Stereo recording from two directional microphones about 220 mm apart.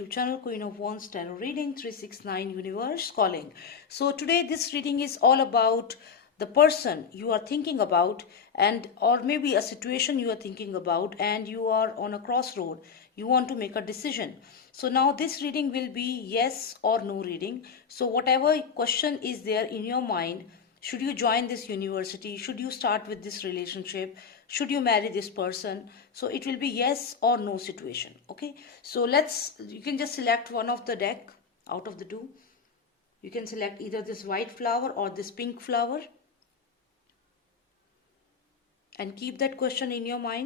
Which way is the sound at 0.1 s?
40° left (ahead or behind).